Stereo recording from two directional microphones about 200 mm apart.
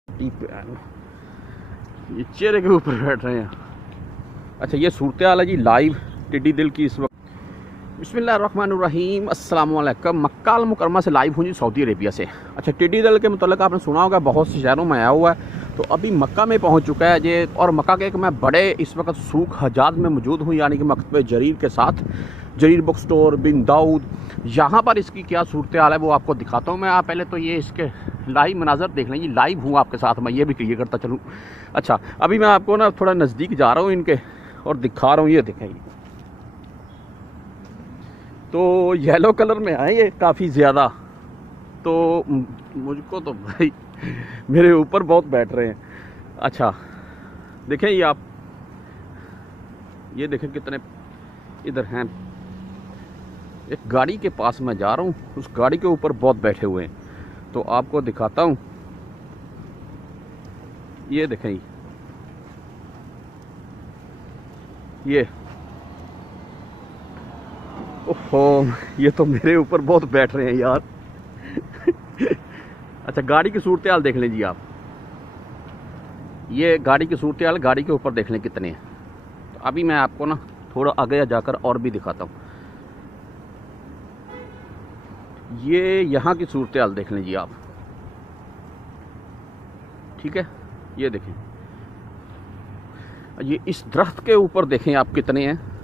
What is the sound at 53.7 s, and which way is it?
Speech, centre (ahead or behind).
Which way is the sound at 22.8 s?
20° right (ahead or behind).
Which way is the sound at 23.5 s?
5° right (ahead or behind).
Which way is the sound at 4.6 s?
5° right (ahead or behind).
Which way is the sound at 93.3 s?
5° left (ahead or behind).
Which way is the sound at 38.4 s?
5° right (ahead or behind).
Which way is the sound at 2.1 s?
5° left (ahead or behind).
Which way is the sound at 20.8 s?
15° right (ahead or behind).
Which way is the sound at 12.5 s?
10° right (ahead or behind).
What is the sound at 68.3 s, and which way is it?
Speech, 5° right (ahead or behind).